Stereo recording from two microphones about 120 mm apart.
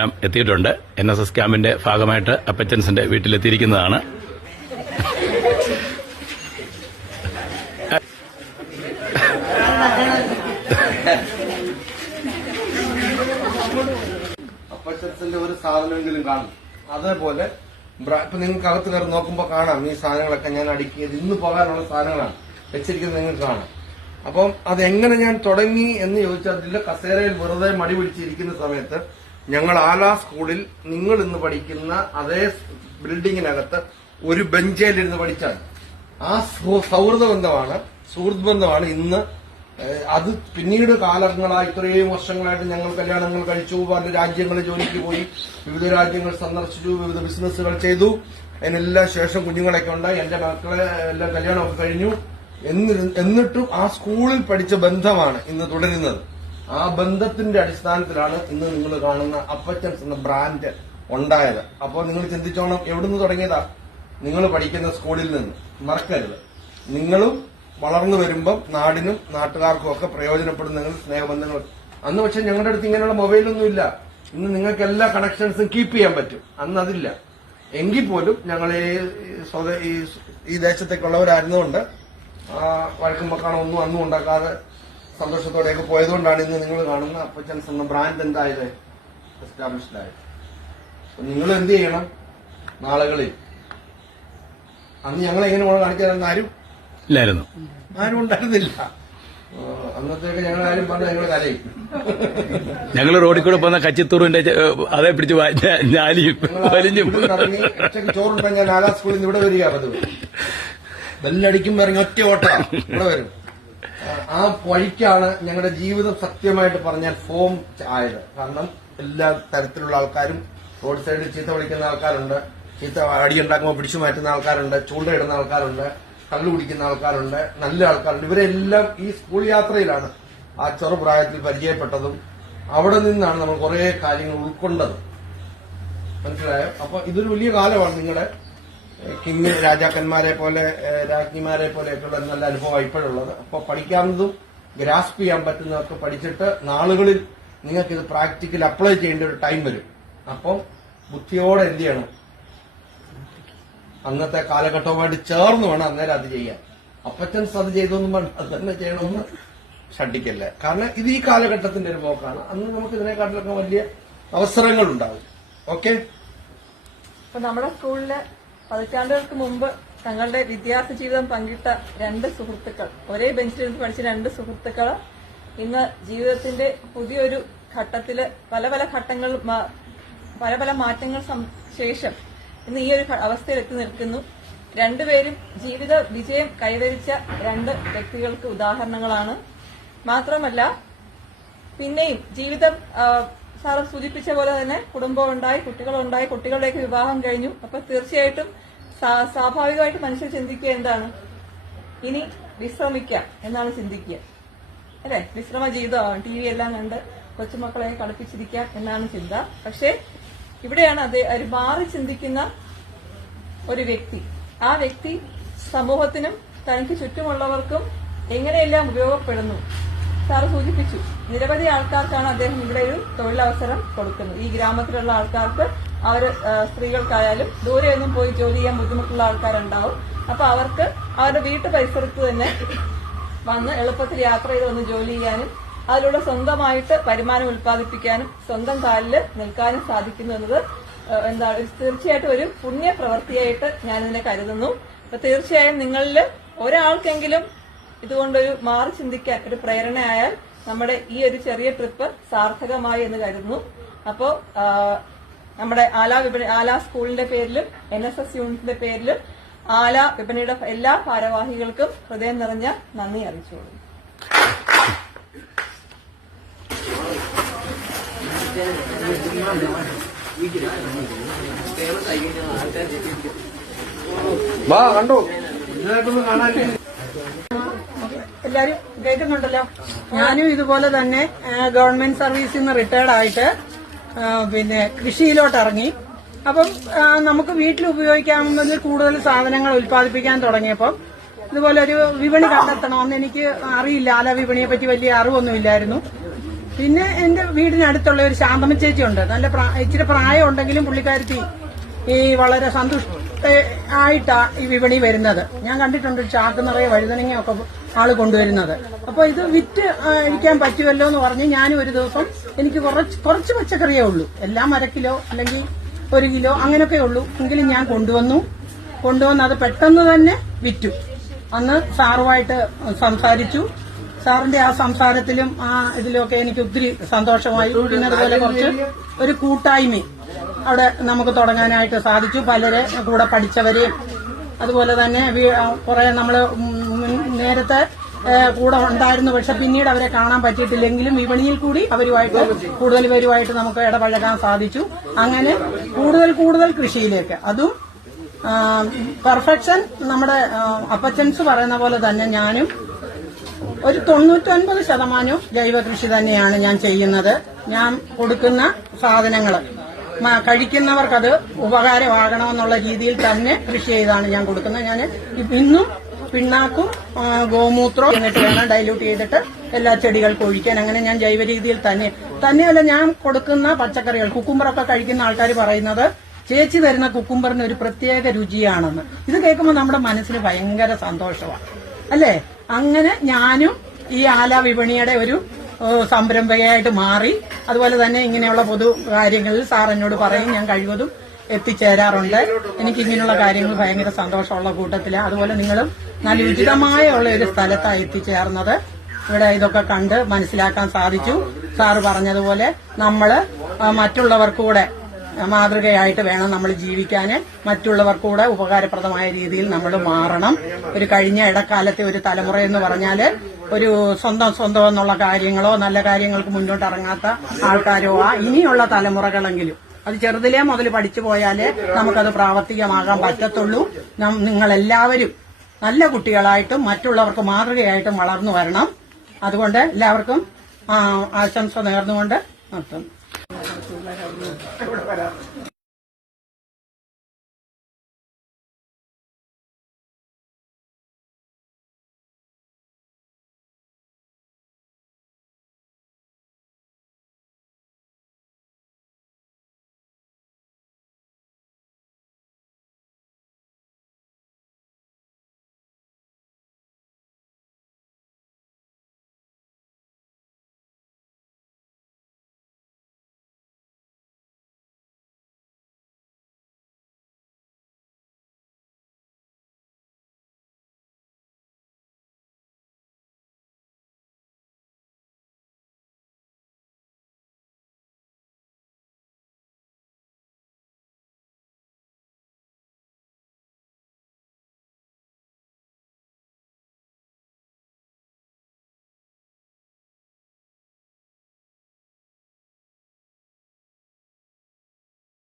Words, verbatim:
എത്തിയിട്ടുണ്ട്. N S S ക്യാമ്പിന്റെ ഭാഗമായിട്ട് അപ്പച്ചൻസിന്റെ വീട്ടിലെത്തിയിരിക്കുന്നതാണ്. അപ്പച്ചൻസിന്റെ ഒരു സാധനമെങ്കിലും കാണും. അതേപോലെ ഇപ്പൊ നിങ്ങൾക്ക് അകത്ത് കയറി നോക്കുമ്പോ കാണാം ഈ സാധനങ്ങളൊക്കെ ഞാൻ അടുക്കിയത് ഇന്ന് പോകാനുള്ള സാധനങ്ങളാണ് വെച്ചിരിക്കുന്നത്, നിങ്ങൾക്ക് കാണാം. അപ്പം അതെങ്ങനെ ഞാൻ തുടങ്ങി എന്ന് ചോദിച്ചാൽ അതിന്റെ കസേരയിൽ വെറുതെ മടി പിടിച്ചിരിക്കുന്ന സമയത്ത് ഞങ്ങൾ ആലാ സ്കൂളിൽ നിങ്ങൾ ഇന്ന് പഠിക്കുന്ന അതേ ബിൽഡിങ്ങിനകത്ത് ഒരു ബെഞ്ചിലിരുന്ന് പഠിച്ചാൽ ആ സൗഹൃദ ബന്ധമാണ് സുഹൃത്ത് ബന്ധമാണ് ഇന്ന്. അത് പിന്നീട് കാലങ്ങളായി ഇത്രയും വർഷങ്ങളായിട്ട് ഞങ്ങൾ കല്യാണങ്ങൾ കഴിച്ചു, പല രാജ്യങ്ങളിൽ ജോലിക്ക് പോയി, വിവിധ രാജ്യങ്ങൾ സന്ദർശിച്ചു, വിവിധ ബിസിനസ്സുകൾ ചെയ്തു. അതിനെല്ലാം ശേഷം കുഞ്ഞുങ്ങളൊക്കെ ഉണ്ടായി, എന്റെ മക്കളെ എല്ലാം കല്യാണമൊക്കെ കഴിഞ്ഞു. എന്നിട്ടും ആ സ്കൂളിൽ പഠിച്ച ബന്ധമാണ് ഇന്ന് തുടരുന്നത്. ആ ബന്ധത്തിന്റെ അടിസ്ഥാനത്തിലാണ് ഇന്ന് നിങ്ങൾ കാണുന്ന അപ്പച്ചൻസ് എന്ന ബ്രാൻഡ് ഉണ്ടായത്. അപ്പോൾ നിങ്ങൾ ചിന്തിച്ചോണം, എവിടുന്ന് തുടങ്ങിയതാ? നിങ്ങൾ പഠിക്കുന്ന സ്കൂളിൽ നിന്ന്. മറക്കരുത്, നിങ്ങളും വളർന്നു വരുമ്പം നാടിനും നാട്ടുകാർക്കും ഒക്കെ പ്രയോജനപ്പെടുന്ന സ്നേഹബന്ധങ്ങൾ. അന്ന് പക്ഷെ ഞങ്ങളുടെ അടുത്ത് ഇങ്ങനെയുള്ള മൊബൈലൊന്നും ഇല്ല. ഇന്ന് നിങ്ങൾക്ക് എല്ലാ കണക്ഷൻസും കീപ്പ് ചെയ്യാൻ പറ്റും, അന്ന് അതില്ല. എങ്കിൽ പോലും ഞങ്ങൾ ഈ ദേശത്തേക്കുള്ളവരായിരുന്നുകൊണ്ട് വഴക്കും വെക്കാണോ ഒന്നും അന്നും ഉണ്ടാക്കാതെ സന്തോഷത്തോടെയൊക്കെ പോയതുകൊണ്ടാണ് ഇന്ന് നിങ്ങൾ കാണുന്ന അപ്പച്ചൻസ് എന്ന ബ്രാൻഡ് എന്തായത് എസ്റ്റാബ്ലിഷ്ഡ് ആയത്. നിങ്ങൾ എന്ത് ചെയ്യണം? നാളുകളിൽ അന്ന് ഞങ്ങൾ എങ്ങനെ മോളെ കാണിച്ചാൽ ആരും ഇല്ലായിരുന്നു, ആരും ഉണ്ടായിരുന്നില്ല. അന്നത്തേക്ക് ഞങ്ങൾ ആരും പറഞ്ഞ ഞങ്ങൾ കരയും. ഞങ്ങൾ റോഡിൽ കൂടെ പോകുന്ന കച്ചിത്തൂറിന്റെ അതേ പിടിച്ച് ഇറങ്ങി ഉച്ചക്ക് ചോറുണ്ടാൻ ഞാൻ ആലാ സ്കൂളിൽ നിന്ന് ഇവിടെ വരിക. പതിവ് ബെല്ലടിക്കുമ്പോ ഇറങ്ങി ഒറ്റ ഓട്ട ഇവിടെ വരും. ആ വഴിക്കാണ് ഞങ്ങളുടെ ജീവിതം സത്യമായിട്ട് പറഞ്ഞാൽ ഫോം ആയത്. കാരണം എല്ലാ തരത്തിലുള്ള ആൾക്കാരും റോഡ് സൈഡിൽ ചീത്ത വിളിക്കുന്ന ആൾക്കാരുണ്ട്, ചീത്ത അടിയുണ്ടാക്കുമ്പോൾ പിടിച്ചു മാറ്റുന്ന ആൾക്കാരുണ്ട്, ചൂണ്ടയിടുന്ന ആൾക്കാരുണ്ട്, കള്ളു കുടിക്കുന്ന ആൾക്കാരുണ്ട്, നല്ല ആൾക്കാരുണ്ട്. ഇവരെല്ലാം ഈ സ്കൂൾ യാത്രയിലാണ് ആ ചെറുപ്രായത്തിൽ പരിചയപ്പെട്ടതും അവിടെ നിന്നാണ് നമ്മൾ കുറെ കാര്യങ്ങൾ ഉൾക്കൊണ്ടത്. മനസ്സിലായോ? അപ്പൊ ഇതൊരു വലിയ കാലമാണ്. നിങ്ങളുടെ കിങ് രാജാക്കന്മാരെ പോലെ രാജ്ഞിമാരെ പോലെയൊക്കെയുള്ള നല്ല അനുഭവം ഇപ്പോഴുള്ളത്. അപ്പൊ പഠിക്കാവുന്നതും ഗ്രാസ്പ് ചെയ്യാൻ പറ്റുന്നതൊക്കെ പഠിച്ചിട്ട് നാളുകളിൽ നിങ്ങൾക്ക് ഇത് പ്രാക്ടിക്കൽ അപ്ലൈ ചെയ്യേണ്ട ഒരു ടൈം വരും. അപ്പം ബുദ്ധിയോടെ എന്ത് ചെയ്യണം? അന്നത്തെ കാലഘട്ടവുമായിട്ട് ചേർന്ന് വേണം അന്നേരം അത് ചെയ്യാൻ. അപ്പച്ചൻസ് അത് ചെയ്തൊന്നും വേണ്ട, അത് തന്നെ ചെയ്യണമെന്ന് ഷഡിക്കല്ലേ. കാരണം ഇത് ഈ കാലഘട്ടത്തിന്റെ ഒരു പോക്കാണ്. അന്ന് നമുക്ക് ഇതിനെക്കാട്ടിലൊക്കെ വലിയ അവസരങ്ങളുണ്ടാവും. ഓക്കെ, ഇപ്പൊ നമ്മുടെ സ്കൂളില് പതിറ്റാണ്ടുകൾക്ക് മുമ്പ് തങ്ങളുടെ വിദ്യാർത്ഥി ജീവിതം പങ്കിട്ട രണ്ട് സുഹൃത്തുക്കൾ, ഒരേ ബെഞ്ചിലിരുന്ന് പഠിച്ച രണ്ട് സുഹൃത്തുക്കൾ ഇന്ന് ജീവിതത്തിന്റെ പുതിയൊരു ഘട്ടത്തില് പല പല ഘട്ടങ്ങൾ പല പല മാറ്റങ്ങൾ ശേഷം ഇന്ന് ഈ ഒരു അവസ്ഥയിൽ എത്തി നിൽക്കുന്നു. രണ്ടുപേരും ജീവിത വിജയം കൈവരിച്ച രണ്ട് വ്യക്തികൾക്ക് ഉദാഹരണങ്ങളാണ്. മാത്രമല്ല പിന്നെയും ജീവിതം സാർ സൂചിപ്പിച്ച പോലെ തന്നെ കുടുംബമുണ്ടായി, കുട്ടികളുണ്ടായി, കുട്ടികളുടെയൊക്കെ വിവാഹം കഴിഞ്ഞു. അപ്പൊ തീർച്ചയായിട്ടും സ്വാഭാവികമായിട്ട് മനുഷ്യർ ചിന്തിക്കുക എന്താണ്? ഇനി വിശ്രമിക്കാം എന്നാണ് ചിന്തിക്കുക, അല്ലെ? വിശ്രമ ജീവിതമാണ്, ടി വി എല്ലാം കണ്ട് കൊച്ചുമക്കളെ കളിപ്പിച്ചിരിക്കാം എന്നാണ് ചിന്ത. പക്ഷെ ഇവിടെയാണ് അത് ഒരു മാറി ചിന്തിക്കുന്ന ഒരു വ്യക്തി. ആ വ്യക്തി സമൂഹത്തിനും തനിക്ക് ചുറ്റുമുള്ളവർക്കും എങ്ങനെയെല്ലാം ഉപയോഗപ്പെടുന്നു. സാറ് സൂചിപ്പിച്ചു, നിരവധി ആൾക്കാർക്കാണ് അദ്ദേഹം ഇവിടെ ഒരു തൊഴിലവസരം കൊടുക്കുന്നത്. ഈ ഗ്രാമത്തിലുള്ള ആൾക്കാർക്ക്, അവർ സ്ത്രീകൾക്കായാലും ദൂരെയൊന്നും പോയി ജോലി ചെയ്യാൻ ബുദ്ധിമുട്ടുള്ള ആൾക്കാരുണ്ടാവും. അപ്പൊ അവർക്ക് അവരുടെ വീട്ടു പരിസരത്ത് തന്നെ വന്ന് എളുപ്പത്തിൽ യാത്ര ചെയ്ത് വന്ന് ജോലി ചെയ്യാനും അതിലൂടെ സ്വന്തമായിട്ട് വരുമാനം ഉൽപ്പാദിപ്പിക്കാനും സ്വന്തം കാലിൽ നിൽക്കാനും സാധിക്കുന്നു എന്നത് എന്താണ് തീർച്ചയായിട്ടും ഒരു പുണ്യ പ്രവൃത്തിയായിട്ട് ഞാനിതിനെ കരുതുന്നു. അപ്പൊ തീർച്ചയായും നിങ്ങളിൽ ഒരാൾക്കെങ്കിലും ഇതുകൊണ്ടൊരു മാറി ചിന്തിക്കാൻ ഒരു പ്രേരണയായാൽ നമ്മുടെ ഈ ഒരു ചെറിയ ട്രിപ്പ് സാർത്ഥകമായി എന്ന് കരുതുന്നു. അപ്പോ നമ്മുടെ ആലാ വിപണി ആലാ സ്കൂളിന്റെ പേരിലും എൻ എസ് എസ് യൂണിറ്റിന്റെ പേരിലും ആലാ വിപണിയുടെ എല്ലാ ഭാരവാഹികൾക്കും ഹൃദയം നിറഞ്ഞ നന്ദി അറിയിച്ചുകൊള്ളുന്നു. വാ കണ്ടോ എല്ലാരും കേൾക്കുന്നുണ്ടല്ലോ. ഞാനും ഇതുപോലെ തന്നെ ഗവൺമെന്റ് സർവീസിൽ നിന്ന് റിട്ടയർഡ് ആയിട്ട് പിന്നെ കൃഷിയിലോട്ട് ഇറങ്ങി. അപ്പം നമുക്ക് വീട്ടിൽ ഉപയോഗിക്കാവുന്നതിൽ കൂടുതൽ സാധനങ്ങൾ ഉൽപ്പാദിപ്പിക്കാൻ തുടങ്ങിയപ്പം ഇതുപോലെ ഒരു വിപണി കണ്ടെത്തണമെന്ന് എനിക്ക് അറിയില്ല. ആല വിപണിയെ പറ്റി വലിയ അറിവൊന്നുമില്ലായിരുന്നു. പിന്നെ എന്റെ വീടിനടുത്തുള്ള ഒരു ശാന്തമ്മ ചേച്ചി ഉണ്ട്. നല്ല ഇച്ചിരി പ്രായം ഉണ്ടെങ്കിലും പുള്ളിക്കാരത്തി ഈ വളരെ സന്തുഷ്ട ഈ വിപണി വരുന്നത് ഞാൻ കണ്ടിട്ടുണ്ട്. ചാക്ക് നിറയെ വഴുതനങ്ങയൊക്കെ ആള് കൊണ്ടുവരുന്നത്. അപ്പൊ ഇത് വിറ്റ് ഇരിക്കാൻ പറ്റുമല്ലോ എന്ന് പറഞ്ഞ് ഞാനും ഒരു ദിവസം എനിക്ക് കുറച്ച് കുറച്ച് പച്ചക്കറിയേ ഉള്ളൂ, എല്ലാം അര കിലോ അല്ലെങ്കിൽ ഒരു കിലോ അങ്ങനെയൊക്കെ ഉള്ളൂ. എങ്കിലും ഞാൻ കൊണ്ടുവന്നു കൊണ്ടുവന്ന് അത് പെട്ടെന്ന് തന്നെ വിറ്റു. അന്ന് സാറുമായിട്ട് സംസാരിച്ചു. സാറിന്റെ ആ സംസാരത്തിലും ആ ഇതിലൊക്കെ എനിക്ക് ഒത്തിരി സന്തോഷമായി. പിന്നെ അതുപോലെ കുറച്ച് ഒരു കൂട്ടായ്മ അവിടെ നമുക്ക് തുടങ്ങാനായിട്ട് സാധിച്ചു. പലരെ കൂടെ പഠിച്ചവരെയും അതുപോലെ തന്നെ കുറെ നമ്മള് നേരത്തെ കൂടെ ഉണ്ടായിരുന്നു, പക്ഷെ പിന്നീട് അവരെ കാണാൻ പറ്റിയിട്ടില്ലെങ്കിലും വിപണിയിൽ കൂടി അവരുമായിട്ട് കൂടുതൽ പേരുമായിട്ട് നമുക്ക് ഇടപഴകാൻ സാധിച്ചു. അങ്ങനെ കൂടുതൽ കൂടുതൽ കൃഷിയിലേക്ക്, അതും പെർഫെക്ഷൻ നമ്മുടെ അപ്പച്ചൻസ് പറയുന്ന പോലെ തന്നെ ഞാനും ഒരു തൊണ്ണൂറ്റൊൻപത് ശതമാനവും ജൈവ കൃഷി തന്നെയാണ് ഞാൻ ചെയ്യുന്നത്. ഞാൻ കൊടുക്കുന്ന സാധനങ്ങൾ കഴിക്കുന്നവർക്കത് ഉപകാരമാകണമെന്നുള്ള രീതിയിൽ തന്നെ കൃഷി ചെയ്താണ് ഞാൻ കൊടുക്കുന്നത്. ഞാൻ ഇന്നും പിണ്ണാക്കും ഗോമൂത്രവും എന്നിട്ട് വേണം ഡൈല്യൂട്ട് ചെയ്തിട്ട് എല്ലാ ചെടികൾക്കും ഒഴിക്കാൻ. അങ്ങനെ ഞാൻ ജൈവ രീതിയിൽ തന്നെ തന്നെയല്ല ഞാൻ കൊടുക്കുന്ന പച്ചക്കറികൾ. കുക്കുംബറൊക്കെ കഴിക്കുന്ന ആൾക്കാർ പറയുന്നത് ചേച്ചി തരുന്ന കുക്കുംബറിന് ഒരു പ്രത്യേക രുചിയാണെന്ന്. ഇത് കേൾക്കുമ്പോൾ നമ്മുടെ മനസ്സിന് ഭയങ്കര സന്തോഷമാണ്, അല്ലേ? അങ്ങനെ ഞാനും ഈ ആല വിപണിയുടെ ഒരു സംരംഭകയായിട്ട് മാറി. അതുപോലെ തന്നെ ഇങ്ങനെയുള്ള പൊതു കാര്യങ്ങളിൽ സാർ എന്നോട് പറയും, ഞാൻ കഴിവതും എത്തിച്ചേരാറുണ്ട്. എനിക്ക് ഇങ്ങനെയുള്ള കാര്യങ്ങൾ ഭയങ്കര സന്തോഷമുള്ള കൂട്ടത്തിലാണ്. അതുപോലെ നിങ്ങളും നല്ല ഉചിതമായ ഉള്ള ഒരു സ്ഥലത്താണ് എത്തിച്ചേർന്നത്. ഇവിടെ ഇതൊക്കെ കണ്ട് മനസ്സിലാക്കാൻ സാധിച്ചു. സാറ് പറഞ്ഞതുപോലെ നമ്മള് മറ്റുള്ളവർക്കൂടെ മാതൃകയായിട്ട് വേണം നമ്മൾ ജീവിക്കാന്. മറ്റുള്ളവർക്കൂടെ ഉപകാരപ്രദമായ രീതിയിൽ നമ്മൾ മാറണം. ഒരു കഴിഞ്ഞ ഇടക്കാലത്തെ ഒരു തലമുറ എന്ന് പറഞ്ഞാല് ഒരു സ്വന്തം സ്വന്തം എന്നുള്ള കാര്യങ്ങളോ നല്ല കാര്യങ്ങൾക്ക് മുന്നോട്ട് ഇറങ്ങാത്ത ആൾക്കാരോ ആ ഇനിയുള്ള തലമുറകളെങ്കിലും അത് ചെറുതിലേ മുതൽ പഠിച്ചു പോയാലേ നമുക്കത് പ്രാവർത്തികമാകാൻ പറ്റത്തുള്ളൂ. നിങ്ങളെല്ലാവരും നല്ല കുട്ടികളായിട്ടും മറ്റുള്ളവർക്ക് മാതൃകയായിട്ടും വളർന്നു വരണം. അതുകൊണ്ട് എല്ലാവർക്കും ആശംസ നേർന്നുകൊണ്ട് നിർത്തുന്നു.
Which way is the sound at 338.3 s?
35° left (ahead or behind).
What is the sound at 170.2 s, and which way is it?
A woman's voice, 30° left (ahead or behind).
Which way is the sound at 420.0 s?
5° left (ahead or behind).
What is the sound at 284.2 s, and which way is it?
A man's voice, 35° left (ahead or behind).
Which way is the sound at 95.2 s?
35° left (ahead or behind).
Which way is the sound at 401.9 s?
20° left (ahead or behind).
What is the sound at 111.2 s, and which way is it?
A man's voice, 40° left (ahead or behind).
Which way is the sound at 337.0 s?
35° left (ahead or behind).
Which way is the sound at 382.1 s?
35° left (ahead or behind).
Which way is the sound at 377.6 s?
35° left (ahead or behind).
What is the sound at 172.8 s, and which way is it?
A woman's voice, 35° left (ahead or behind).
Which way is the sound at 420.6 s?
15° left (ahead or behind).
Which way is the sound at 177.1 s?
35° left (ahead or behind).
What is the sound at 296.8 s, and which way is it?
A man's voice, 30° left (ahead or behind).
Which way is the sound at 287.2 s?
35° left (ahead or behind).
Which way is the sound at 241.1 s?
40° left (ahead or behind).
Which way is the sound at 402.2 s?
35° left (ahead or behind).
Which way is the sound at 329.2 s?
35° left (ahead or behind).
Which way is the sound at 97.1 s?
15° right (ahead or behind).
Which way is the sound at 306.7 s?
35° left (ahead or behind).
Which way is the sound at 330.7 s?
35° left (ahead or behind).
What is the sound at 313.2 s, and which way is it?
A woman's voice, 30° left (ahead or behind).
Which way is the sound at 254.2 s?
40° left (ahead or behind).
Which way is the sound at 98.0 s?
40° left (ahead or behind).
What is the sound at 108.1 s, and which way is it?
A man's voice, 35° left (ahead or behind).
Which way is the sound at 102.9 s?
10° right (ahead or behind).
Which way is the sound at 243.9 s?
40° left (ahead or behind).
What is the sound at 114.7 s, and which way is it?
A man's voice, 40° left (ahead or behind).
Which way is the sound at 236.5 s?
40° left (ahead or behind).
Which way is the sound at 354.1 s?
35° left (ahead or behind).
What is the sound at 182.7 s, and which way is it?
A woman's voice, 40° left (ahead or behind).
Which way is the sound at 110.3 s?
20° right (ahead or behind).